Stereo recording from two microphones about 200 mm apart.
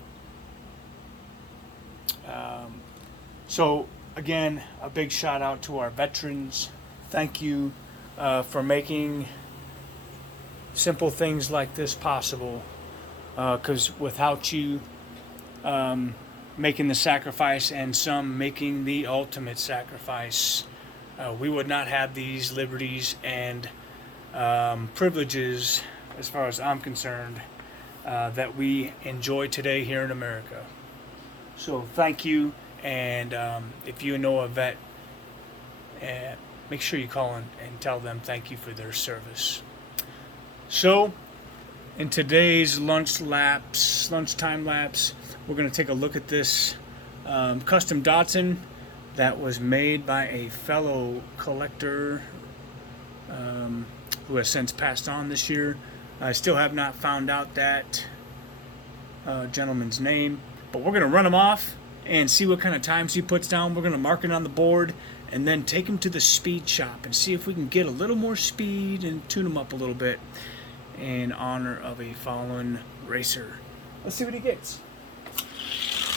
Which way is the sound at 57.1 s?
15° right (ahead or behind).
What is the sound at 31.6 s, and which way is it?
Speech, 10° right (ahead or behind).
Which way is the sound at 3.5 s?
5° right (ahead or behind).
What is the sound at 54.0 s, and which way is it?
Speech, 25° right (ahead or behind).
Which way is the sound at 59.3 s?
20° right (ahead or behind).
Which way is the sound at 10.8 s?
10° right (ahead or behind).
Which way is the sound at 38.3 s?
5° right (ahead or behind).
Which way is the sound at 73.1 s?
15° right (ahead or behind).